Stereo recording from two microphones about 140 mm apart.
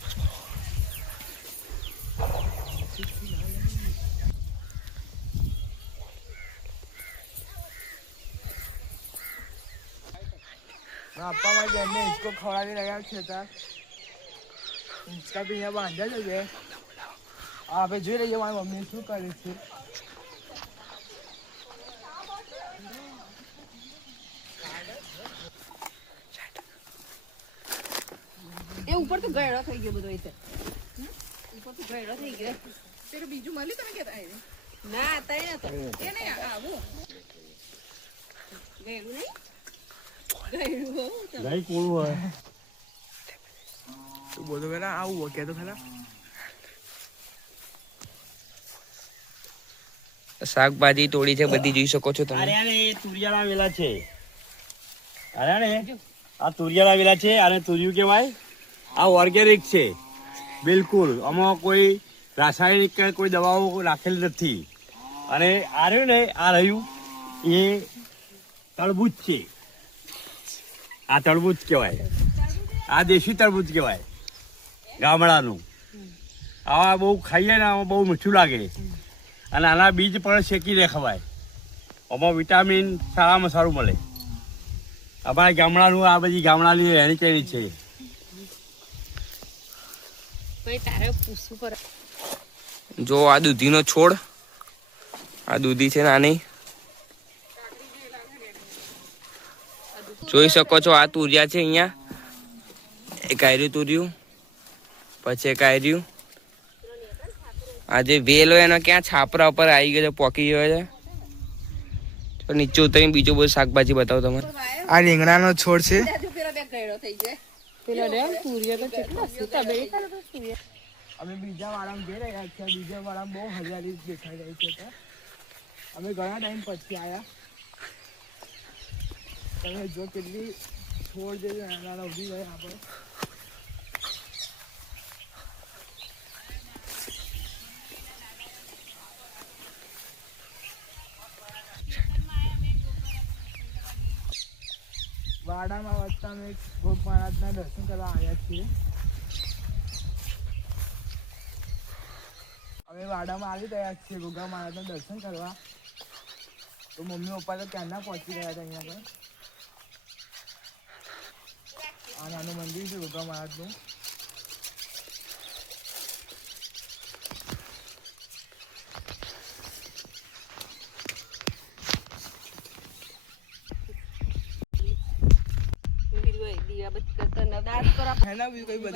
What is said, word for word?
पापा हमारी बहन ने इसको खवड़ाने लगा खेता इसका भी यहाँ बांधा जैसे आप जो रही है हमारी मम्मी शू कर रही थी ये ऊपर तो गहरा થઈ ગયો બધો इधर ऊपर तो गहरा થઈ ગયો तेरे बीजू माली તમે કેતા હે ના આતા હે તો એ નહીં આવું ગેલું નહીં ગઈ કોળું હે તું બોલો કેલા આવું કે તો ખરા શાકભાજી તોડી છે બધી જોઈ શકો છો તમે અરે અરે તુરિયાળા વેલા છે અરે અરે આ તુરિયાળા વેલા છે અને તુરિયું કહેવાય આ ઓર્ગેનિક છે બિલકુલ આમાં કોઈ રાસાયણિક કે કોઈ દવાઓ રાખેલી નથી અને આ રહ્યું ને આ રહ્યું એ તરબૂચ છે આ તરબૂચ કહેવાય આ દેશી તરબૂચ કહેવાય ગામડાનું આ બહુ ખાઈએ ને આમાં બહુ મીઠું લાગે અને આના બીજ પણ શેકીને ખવાય આમાં વિટામિન સારામાં સારું મળે અમારા ગામડાનું આ બધી ગામડાની રહેણી કહેણી છે જો આ દૂધીનો છોડ આ દૂધી છે નાની જોઈ શકો છો આ તુરિયા છે અહીંયા એક આયર્યું તુર્યું પછી એક આયર્યું આ જે વેલ હોય એનો ક્યાં છાપરા ઉપર આવી ગયો છે પોકી ગયો છે તો નીચે ઉતરીને બીજું બધું શાકભાજી બતાવો તમે આ રીંગણાનો છોડ છે અમે બીજા વાળામાં જઈ રહ્યા છીએ બીજા વાળામાં બહુ હરિયાળી દેખાઈ રહી છે અમે ઘણા ટાઈમ પછી આવ્યા તમે જો કેટલી છોડ જે નાના ઉભી ગયા આપણે વાડામાં વધતા અમે ગોપ મહારાજના દર્શન કરવા આવ્યા છીએ અમે વાડામાં આવી ગયા છીએ ગોગા મહારાજના દર્શન કરવા તો મમ્મી પપ્પા તો ક્યારના પહોંચી ગયા હતા અહીંયા પર આ નાનું મંદિર છે ગોગા મહારાજનું દીવાબત્તી કરતા નવરાત્ર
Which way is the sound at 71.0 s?
60° left (ahead or behind).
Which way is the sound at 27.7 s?
10° right (ahead or behind).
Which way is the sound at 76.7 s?
15° left (ahead or behind).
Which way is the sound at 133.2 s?
5° left (ahead or behind).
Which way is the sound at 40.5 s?
90° right.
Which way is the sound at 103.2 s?
15° right (ahead or behind).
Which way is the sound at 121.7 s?
10° left (ahead or behind).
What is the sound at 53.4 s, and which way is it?
Speech, 85° left.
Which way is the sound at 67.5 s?
20° left (ahead or behind).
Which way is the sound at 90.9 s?
55° left (ahead or behind).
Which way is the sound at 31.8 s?
70° right (ahead or behind).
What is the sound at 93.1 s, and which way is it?
Speech, centre (ahead or behind).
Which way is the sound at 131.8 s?
45° left (ahead or behind).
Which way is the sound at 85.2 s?
40° left (ahead or behind).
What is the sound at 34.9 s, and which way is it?
Speech, 90° right.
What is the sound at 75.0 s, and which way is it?
Speech, 25° left (ahead or behind).